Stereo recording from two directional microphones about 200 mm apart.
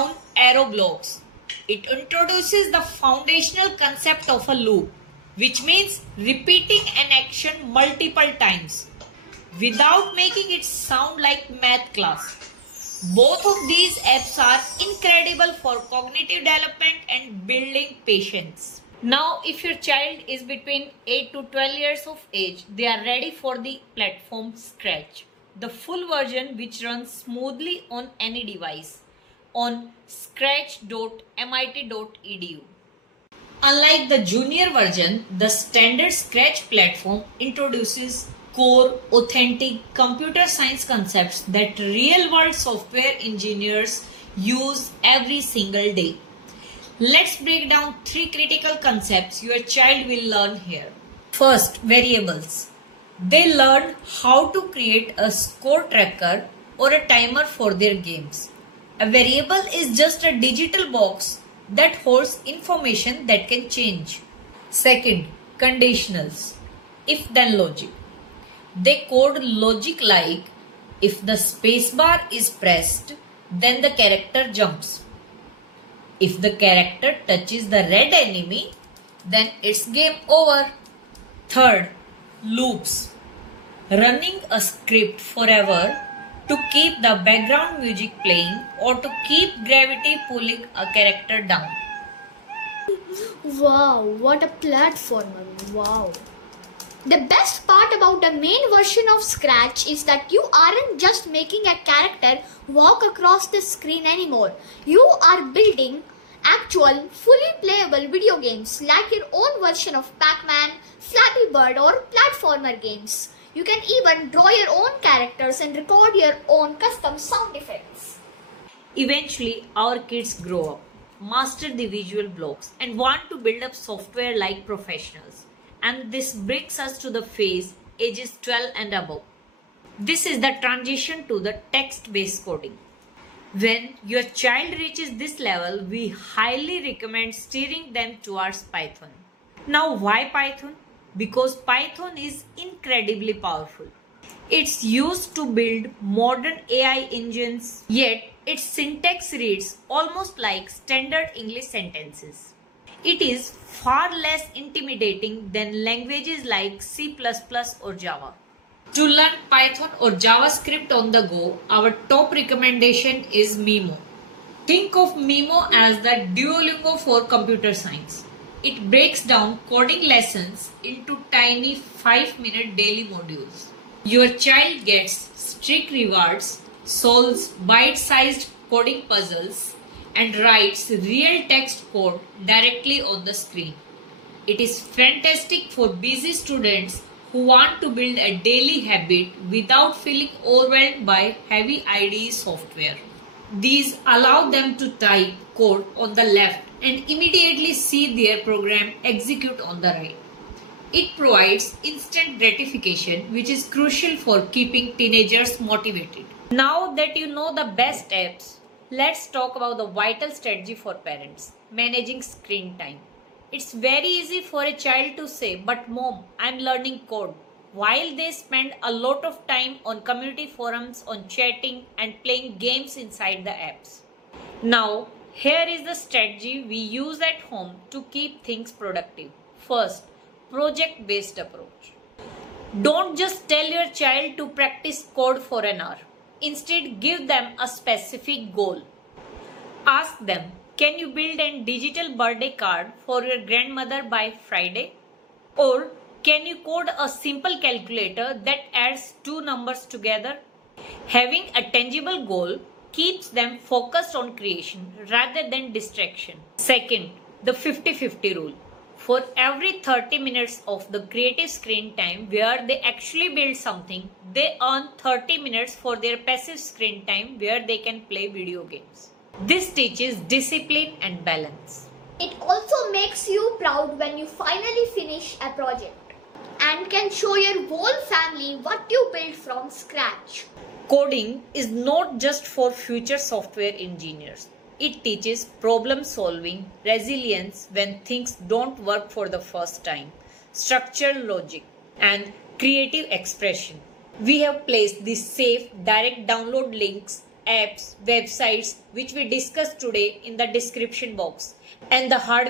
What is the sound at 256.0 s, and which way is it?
A woman's voice, 30° left (ahead or behind).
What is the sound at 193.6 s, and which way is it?
A woman's voice, 50° right (ahead or behind).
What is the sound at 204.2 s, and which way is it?
A woman's voice, 50° right (ahead or behind).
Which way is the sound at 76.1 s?
25° right (ahead or behind).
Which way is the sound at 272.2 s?
5° left (ahead or behind).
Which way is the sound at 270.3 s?
30° left (ahead or behind).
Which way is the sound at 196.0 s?
50° right (ahead or behind).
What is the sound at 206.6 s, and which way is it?
A woman's voice, 10° right (ahead or behind).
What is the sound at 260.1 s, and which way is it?
A woman's voice, 30° left (ahead or behind).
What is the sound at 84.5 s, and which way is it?
A woman's voice, 25° right (ahead or behind).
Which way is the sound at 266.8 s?
30° left (ahead or behind).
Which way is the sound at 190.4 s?
55° right (ahead or behind).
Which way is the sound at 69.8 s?
20° right (ahead or behind).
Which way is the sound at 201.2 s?
50° right (ahead or behind).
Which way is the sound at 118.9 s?
5° right (ahead or behind).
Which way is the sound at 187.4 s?
55° right (ahead or behind).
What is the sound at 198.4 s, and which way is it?
A woman's voice, 45° right (ahead or behind).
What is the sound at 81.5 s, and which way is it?
A woman's voice, 25° right (ahead or behind).